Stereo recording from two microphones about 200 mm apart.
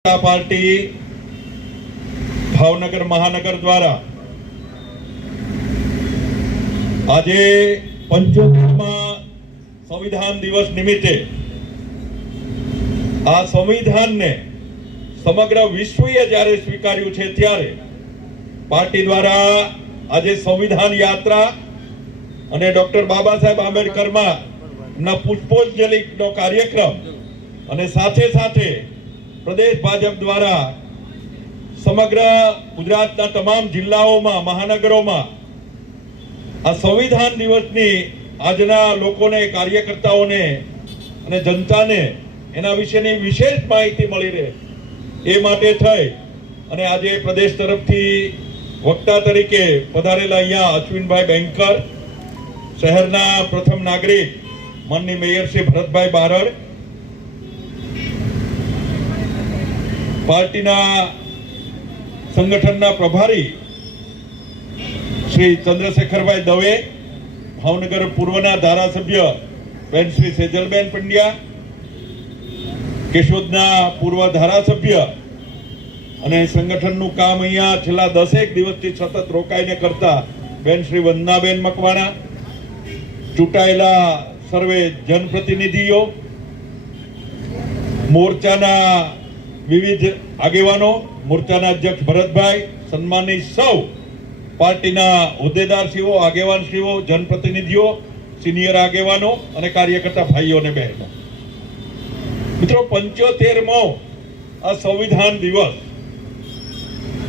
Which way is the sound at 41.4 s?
40° right (ahead or behind).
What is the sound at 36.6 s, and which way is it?
A man's voice, 40° right (ahead or behind).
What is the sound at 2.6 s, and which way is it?
A man's voice, 40° right (ahead or behind).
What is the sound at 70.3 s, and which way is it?
Speech, 65° right (ahead or behind).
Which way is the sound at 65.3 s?
40° right (ahead or behind).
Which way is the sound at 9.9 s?
40° right (ahead or behind).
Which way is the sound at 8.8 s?
40° right (ahead or behind).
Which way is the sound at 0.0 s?
40° right (ahead or behind).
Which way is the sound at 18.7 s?
40° right (ahead or behind).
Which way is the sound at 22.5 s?
40° right (ahead or behind).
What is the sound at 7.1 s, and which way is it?
A man's voice, 40° right (ahead or behind).